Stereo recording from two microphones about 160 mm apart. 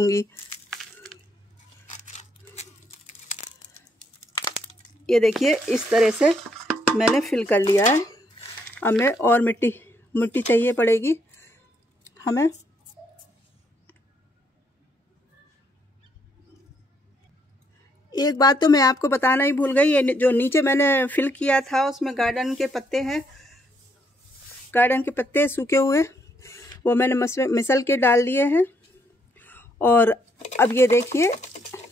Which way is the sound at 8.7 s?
10° left (ahead or behind).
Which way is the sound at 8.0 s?
25° left (ahead or behind).